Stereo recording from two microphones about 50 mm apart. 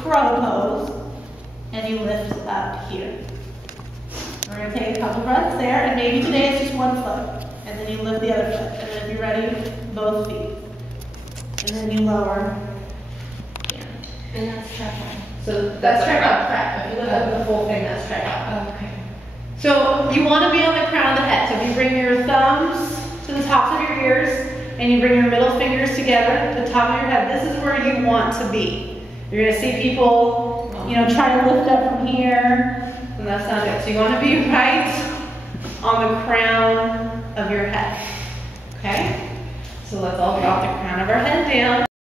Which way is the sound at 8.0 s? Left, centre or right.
Centre.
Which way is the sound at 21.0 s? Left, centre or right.
Centre.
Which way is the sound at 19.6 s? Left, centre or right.
Left.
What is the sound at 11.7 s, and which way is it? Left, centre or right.
Speech, centre.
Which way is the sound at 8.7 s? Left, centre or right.
Centre.